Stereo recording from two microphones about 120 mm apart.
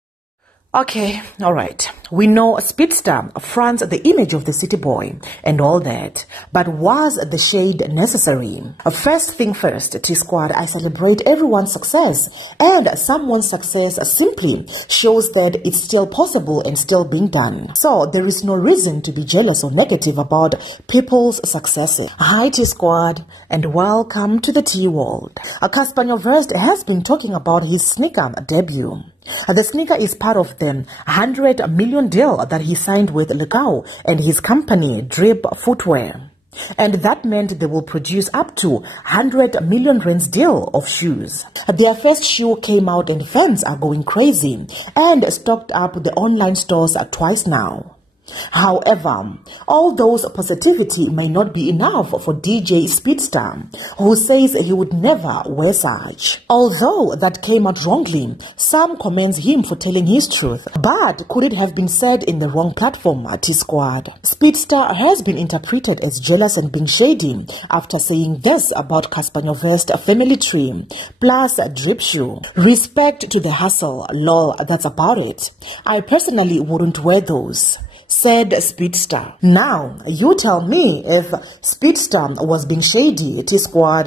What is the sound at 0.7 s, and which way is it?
A woman's voice, 5° left (ahead or behind).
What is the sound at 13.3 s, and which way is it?
Speech, 45° left (ahead or behind).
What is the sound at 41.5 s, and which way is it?
Speech, 35° left (ahead or behind).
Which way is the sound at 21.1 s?
35° left (ahead or behind).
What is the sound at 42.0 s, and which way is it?
Speech, 45° left (ahead or behind).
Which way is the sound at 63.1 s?
35° left (ahead or behind).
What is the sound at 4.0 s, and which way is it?
A woman's voice, 20° left (ahead or behind).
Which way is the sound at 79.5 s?
30° left (ahead or behind).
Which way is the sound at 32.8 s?
20° left (ahead or behind).